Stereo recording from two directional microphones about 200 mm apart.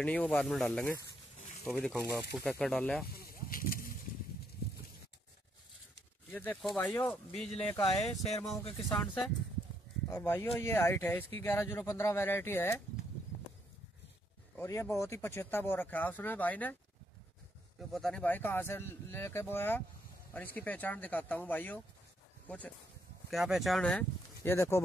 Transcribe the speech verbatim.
नहीं वो बाद में डाल लेंगे, वो भी दिखाऊंगा आपको क्या क्या डाल लिया। ये देखो भाइयों बीज लेकर आए शेरमाओं के किसान से, और भाइयों ये हाइट है इसकी ग्यारह जीरो पंद्रह वेरायटी है, और ये बहुत ही पचहत्तर बो रखा है उसने भाई ने, तो पता नहीं भाई कहाँ से लेके बोया। और इसकी पहचान दिखाता हूँ भाइयों, कुछ क्या पहचान है ये देखो।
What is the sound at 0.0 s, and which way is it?
Speech, 5° left (ahead or behind).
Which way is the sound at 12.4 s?
10° left (ahead or behind).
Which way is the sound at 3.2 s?
45° left (ahead or behind).